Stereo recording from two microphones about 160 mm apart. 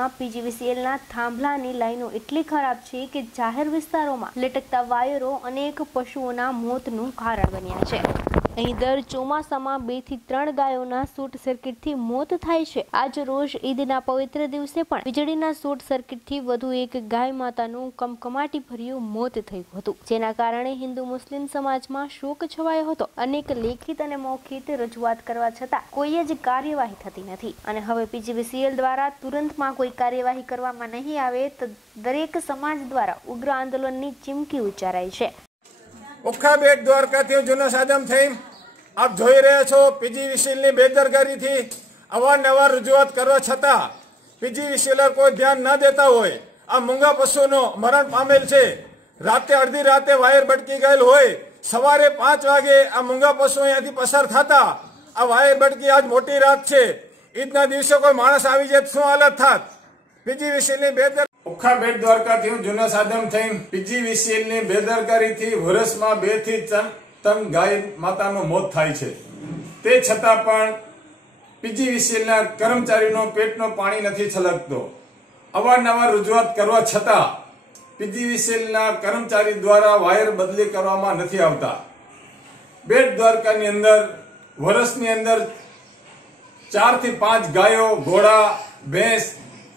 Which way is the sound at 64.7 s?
5° right (ahead or behind).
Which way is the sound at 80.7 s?
5° right (ahead or behind).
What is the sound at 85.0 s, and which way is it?
A man's voice, 10° right (ahead or behind).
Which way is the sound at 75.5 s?
Centre (ahead or behind).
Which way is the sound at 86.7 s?
10° right (ahead or behind).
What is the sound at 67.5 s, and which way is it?
A man's voice, 5° right (ahead or behind).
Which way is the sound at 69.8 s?
5° right (ahead or behind).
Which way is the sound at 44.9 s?
20° right (ahead or behind).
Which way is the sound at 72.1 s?
5° right (ahead or behind).